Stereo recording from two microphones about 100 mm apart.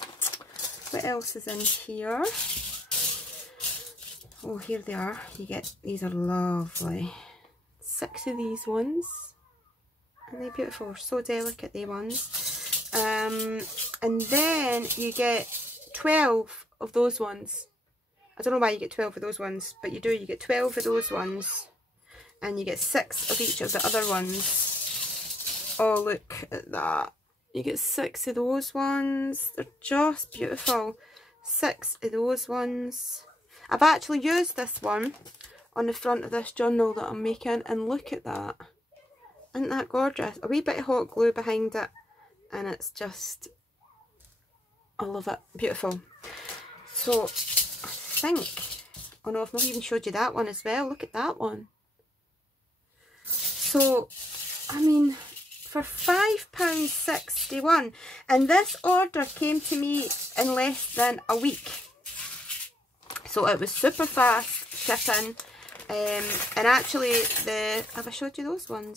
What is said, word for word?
what else is in here? Oh, here they are. You get, these are lovely. Six of these ones. Aren't they beautiful? So delicate, they ones. Um, and then you get twelve of those ones. I don't know why you get twelve of those ones, but you do. You get twelve of those ones. And you get six of each of the other ones. Oh, look at that. You get six of those ones. They're just beautiful. Six of those ones. I've actually used this one on the front of this journal that I'm making, and look at that. Isn't that gorgeous? A wee bit of hot glue behind it, and it's just, I love it. Beautiful. So, I think, oh no, I've not even showed you that one as well. Look at that one. So, I mean, for five pounds sixty-one, and this order came to me in less than a week. So it was super fast shipping, um, and actually the, have I showed you those ones?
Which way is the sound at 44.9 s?
Centre (ahead or behind).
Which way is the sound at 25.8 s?
15° left (ahead or behind).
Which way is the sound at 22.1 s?
5° right (ahead or behind).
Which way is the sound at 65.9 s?
5° left (ahead or behind).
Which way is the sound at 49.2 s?
10° left (ahead or behind).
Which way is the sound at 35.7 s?
Centre (ahead or behind).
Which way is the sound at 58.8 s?
20° left (ahead or behind).